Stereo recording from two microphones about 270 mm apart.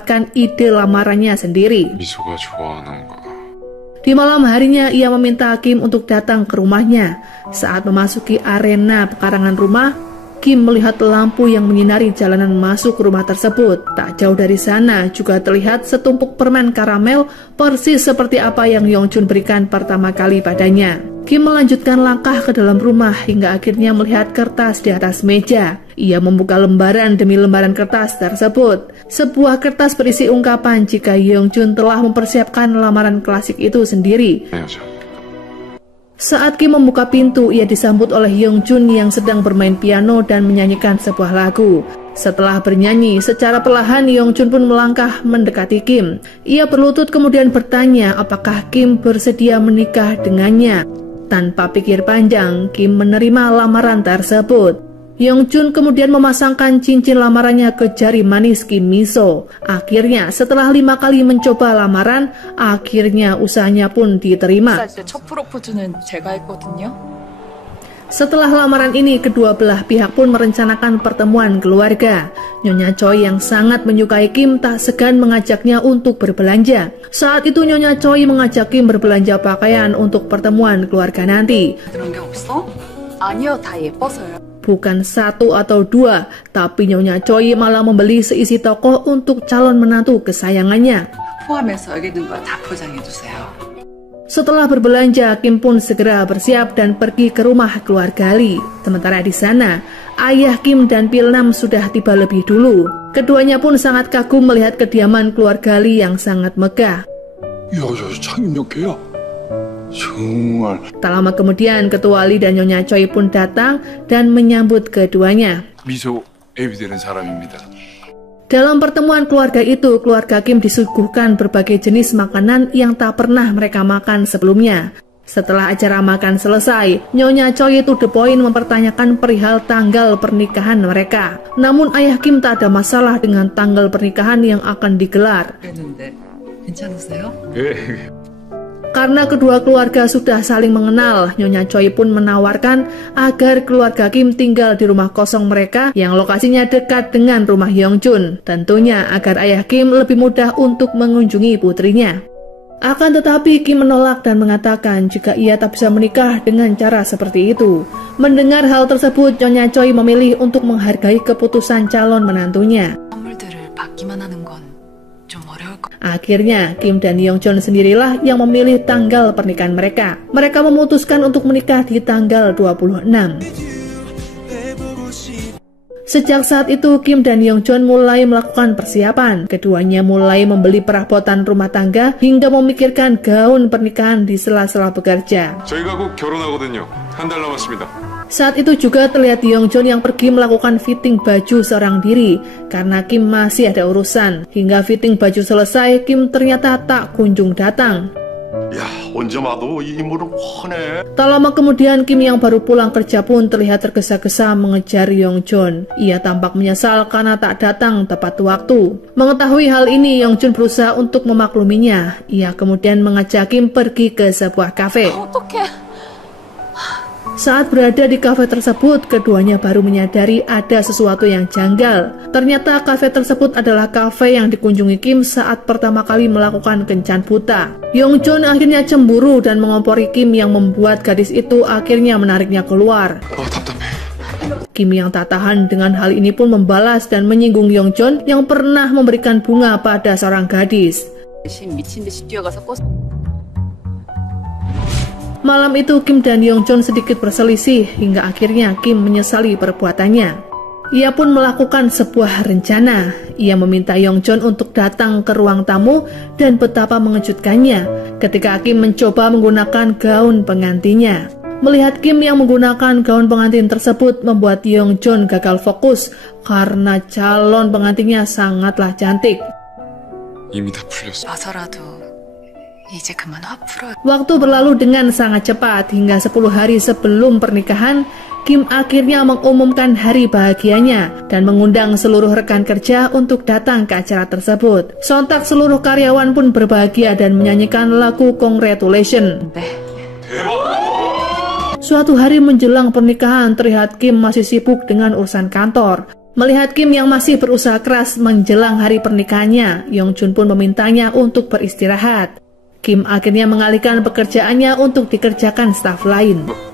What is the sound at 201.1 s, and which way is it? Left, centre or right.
Speech, left.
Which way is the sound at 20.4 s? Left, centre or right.
Left.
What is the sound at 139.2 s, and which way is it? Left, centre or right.
Speech, left.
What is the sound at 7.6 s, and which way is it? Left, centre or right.
Speech, left.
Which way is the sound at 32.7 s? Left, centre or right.
Left.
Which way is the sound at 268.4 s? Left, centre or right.
Left.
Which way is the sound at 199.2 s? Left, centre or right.
Centre.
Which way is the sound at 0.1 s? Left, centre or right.
Left.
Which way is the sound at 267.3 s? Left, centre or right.
Left.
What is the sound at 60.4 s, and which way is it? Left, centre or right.
Speech, left.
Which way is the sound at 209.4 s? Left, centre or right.
Left.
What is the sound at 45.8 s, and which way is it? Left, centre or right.
A woman's voice, left.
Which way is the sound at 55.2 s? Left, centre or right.
Left.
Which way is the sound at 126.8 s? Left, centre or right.
Left.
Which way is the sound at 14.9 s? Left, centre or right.
Left.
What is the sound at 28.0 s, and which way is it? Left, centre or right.
A woman's voice, left.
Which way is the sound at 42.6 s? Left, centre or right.
Left.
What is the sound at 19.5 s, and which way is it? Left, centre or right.
Speech, left.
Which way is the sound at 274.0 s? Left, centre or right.
Left.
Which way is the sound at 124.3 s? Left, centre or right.
Left.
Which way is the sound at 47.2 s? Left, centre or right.
Left.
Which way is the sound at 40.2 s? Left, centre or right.
Left.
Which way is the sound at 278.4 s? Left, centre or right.
Left.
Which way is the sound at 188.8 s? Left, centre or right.
Left.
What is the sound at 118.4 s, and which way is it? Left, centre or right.
A woman's voice, left.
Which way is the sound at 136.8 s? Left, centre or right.
Centre.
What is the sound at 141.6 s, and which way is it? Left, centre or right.
Speech, left.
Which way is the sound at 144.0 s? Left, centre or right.
Left.